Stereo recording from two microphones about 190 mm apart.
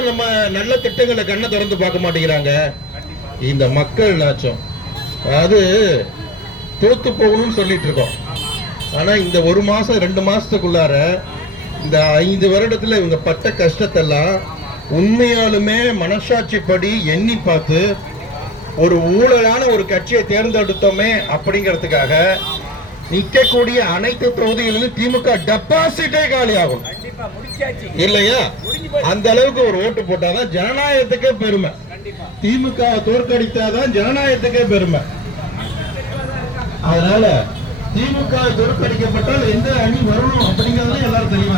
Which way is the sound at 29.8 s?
50° left (ahead or behind).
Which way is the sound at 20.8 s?
50° left (ahead or behind).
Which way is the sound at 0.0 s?
50° left (ahead or behind).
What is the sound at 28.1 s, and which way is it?
A man's voice, 60° left (ahead or behind).